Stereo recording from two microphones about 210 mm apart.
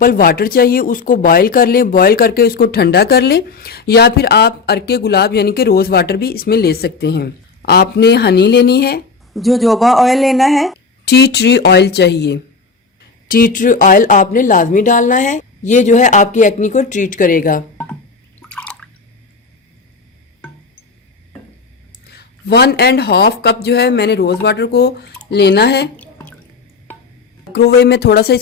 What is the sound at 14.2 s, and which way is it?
Speech, 40° left (ahead or behind).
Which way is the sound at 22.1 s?
50° left (ahead or behind).